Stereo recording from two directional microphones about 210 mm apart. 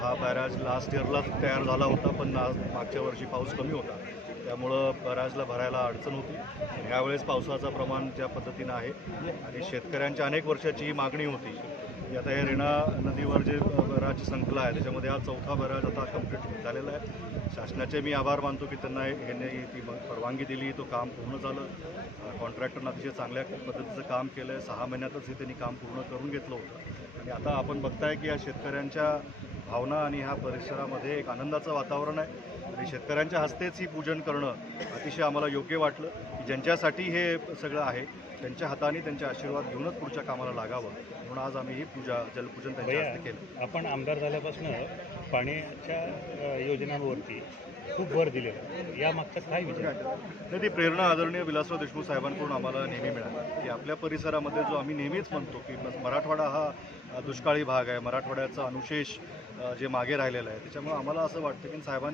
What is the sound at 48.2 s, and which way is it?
Speech, 35° left (ahead or behind).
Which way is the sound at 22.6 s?
5° left (ahead or behind).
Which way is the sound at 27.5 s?
Centre (ahead or behind).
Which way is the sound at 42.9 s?
35° left (ahead or behind).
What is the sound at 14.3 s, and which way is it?
Speech, 5° left (ahead or behind).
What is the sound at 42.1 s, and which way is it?
A man's voice, 5° left (ahead or behind).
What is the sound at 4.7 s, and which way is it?
Speech, 5° left (ahead or behind).